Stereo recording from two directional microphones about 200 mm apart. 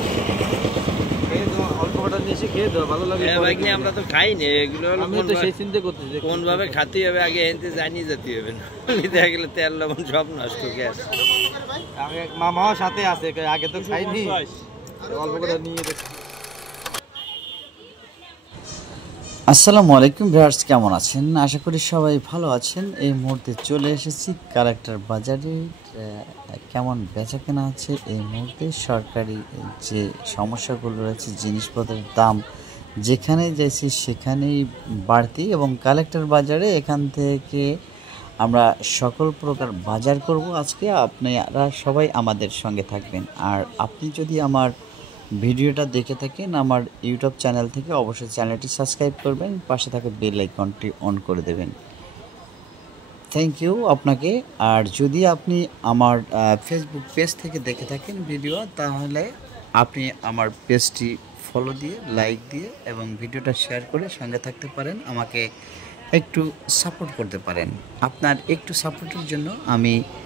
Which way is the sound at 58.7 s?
50° right (ahead or behind).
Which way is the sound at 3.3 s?
70° left (ahead or behind).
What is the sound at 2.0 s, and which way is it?
Speech, centre (ahead or behind).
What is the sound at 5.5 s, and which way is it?
Speech, 10° right (ahead or behind).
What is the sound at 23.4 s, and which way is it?
A man's voice, 20° right (ahead or behind).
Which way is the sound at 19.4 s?
25° right (ahead or behind).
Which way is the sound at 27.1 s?
15° right (ahead or behind).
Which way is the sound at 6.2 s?
70° left (ahead or behind).